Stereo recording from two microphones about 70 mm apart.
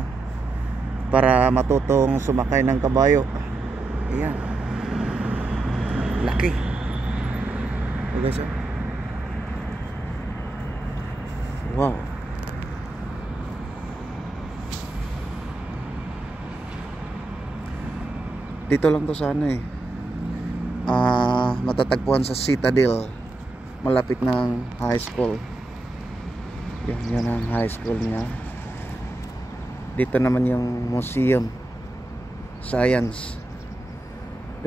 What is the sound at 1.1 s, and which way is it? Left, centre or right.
Speech, right.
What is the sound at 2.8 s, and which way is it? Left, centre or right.
Speech, right.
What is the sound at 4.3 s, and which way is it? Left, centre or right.
Vehicle, centre.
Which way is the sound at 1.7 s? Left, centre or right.
Right.